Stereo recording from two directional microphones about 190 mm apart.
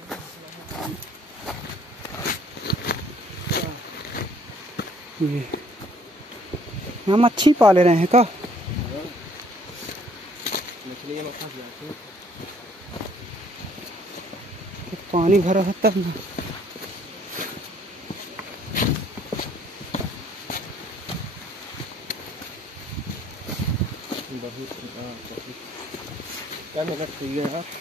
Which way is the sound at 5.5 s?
50° left (ahead or behind).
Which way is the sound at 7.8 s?
35° right (ahead or behind).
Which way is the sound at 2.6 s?
55° left (ahead or behind).